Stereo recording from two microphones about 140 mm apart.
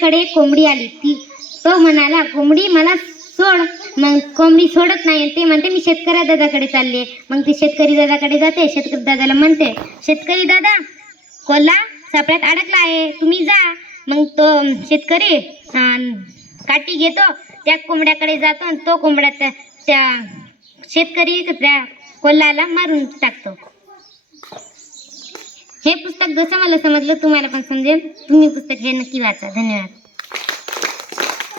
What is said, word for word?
कडे कोंबडी आली. ती तो म्हणाला, कोंबडी मला सोड. मग कोंबडी सोडत नाही. ते म्हणते मी शेतकरी दादाकडे चालले. मग ती शेतकरी दादाकडे जाते. शेतकरी दादाला म्हणते, शेतकरी दादा, कोल्हा सापळ्यात अडकला आहे, तुम्ही जा. मग तो शेतकरी काठी घेतो, त्या कोंबड्याकडे जातो आणि तो कोंबड्या त्या, त्या शेतकरी त्या कोल्ह्याला मारून टाकतो. हे पुस्तक जसं मला समजलं तुम्हाला पण समजेल. तुम्ही पुस्तक हे नक्की वाचा. धन्यवाद.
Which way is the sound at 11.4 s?
55° right (ahead or behind).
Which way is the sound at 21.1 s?
55° right (ahead or behind).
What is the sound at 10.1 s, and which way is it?
Speech, 65° right (ahead or behind).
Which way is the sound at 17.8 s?
50° right (ahead or behind).